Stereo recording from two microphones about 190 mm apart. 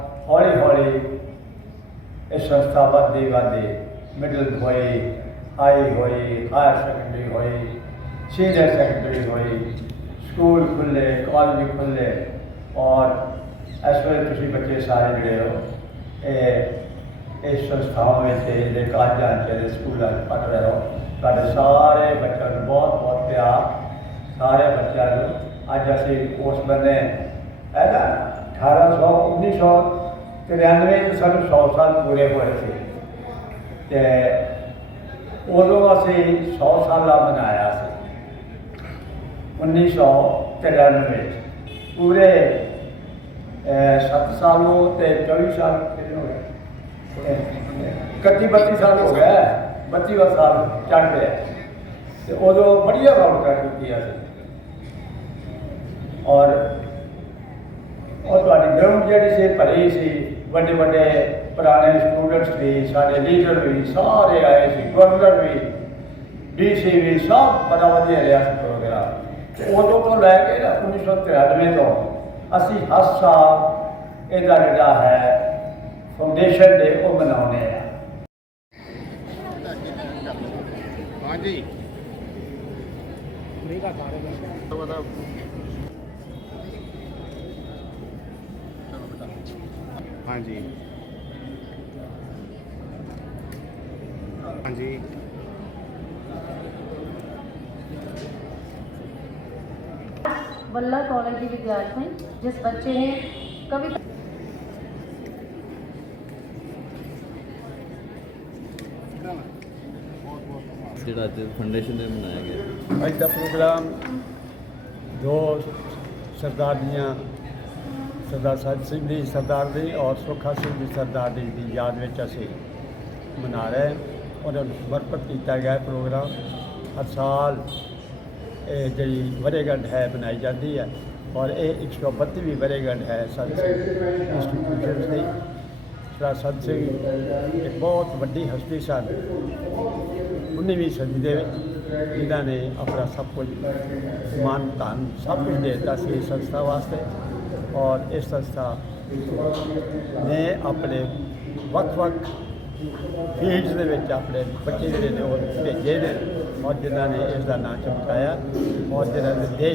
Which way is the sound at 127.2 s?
Centre (ahead or behind).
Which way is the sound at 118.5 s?
Centre (ahead or behind).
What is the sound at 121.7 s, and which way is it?
A man's voice, centre (ahead or behind).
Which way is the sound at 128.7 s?
Centre (ahead or behind).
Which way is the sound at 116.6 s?
Centre (ahead or behind).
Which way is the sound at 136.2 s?
Centre (ahead or behind).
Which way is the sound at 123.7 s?
Centre (ahead or behind).